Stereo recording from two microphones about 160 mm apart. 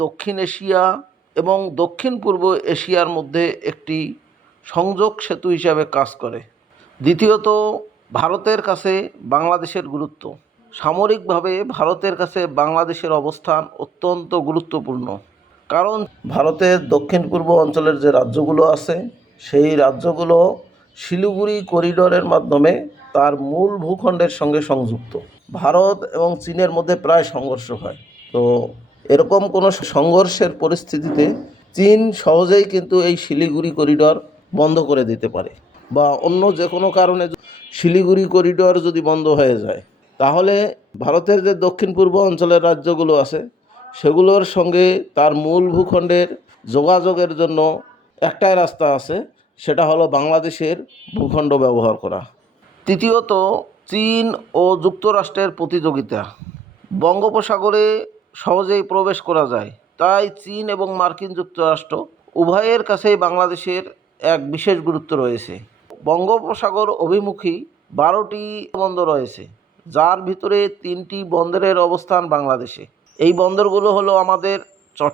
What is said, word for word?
দক্ষিণ এশিয়া এবং দক্ষিণ পূর্ব এশিয়ার মধ্যে একটি সংযোগ সেতু হিসাবে কাজ করে। দ্বিতীয়ত, ভারতের কাছে বাংলাদেশের গুরুত্ব। সামরিকভাবে ভারতের কাছে বাংলাদেশের অবস্থান অত্যন্ত গুরুত্বপূর্ণ, কারণ ভারতের দক্ষিণ পূর্ব অঞ্চলের যে রাজ্যগুলো আছে সেই রাজ্যগুলো শিলিগুড়ি করিডোরের মাধ্যমে তার মূল ভূখণ্ডের সঙ্গে সংযুক্ত। ভারত এবং চীনের মধ্যে প্রায় সংঘর্ষ হয়, তো এরকম কোনো সংঘর্ষের পরিস্থিতিতে চীন সহজেই কিন্তু এই শিলিগুড়ি করিডোর বন্ধ করে দিতে পারে, বা অন্য যে কোনো কারণে শিলিগুড়ি করিডোর যদি বন্ধ হয়ে যায় তাহলে ভারতের যে দক্ষিণ পূর্ব অঞ্চলের রাজ্যগুলো আছে সেগুলোর সঙ্গে তার মূল ভূখণ্ডের যোগাযোগের জন্য একটাই রাস্তা আছে, সেটা হলো বাংলাদেশের ভূখণ্ড ব্যবহার করা। তৃতীয়ত, চীন ও যুক্তরাষ্ট্রের প্রতিযোগিতা। বঙ্গোপসাগরে সহজেই প্রবেশ করা যায়, তাই চীন এবং মার্কিন যুক্তরাষ্ট্র উভয়ের কাছেই বাংলাদেশের এক বিশেষ গুরুত্ব রয়েছে। বঙ্গোপসাগর অভিমুখী বারোটি বন্দর রয়েছে, যার ভিতরে তিনটি বন্দরের অবস্থান বাংলাদেশে। এই বন্দরগুলো হলো আমাদের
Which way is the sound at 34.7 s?
45° left (ahead or behind).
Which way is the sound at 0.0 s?
5° left (ahead or behind).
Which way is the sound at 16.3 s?
Centre (ahead or behind).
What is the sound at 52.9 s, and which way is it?
Speech, 10° left (ahead or behind).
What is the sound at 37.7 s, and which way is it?
Speech, 35° left (ahead or behind).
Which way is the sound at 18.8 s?
Centre (ahead or behind).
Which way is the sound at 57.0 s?
10° left (ahead or behind).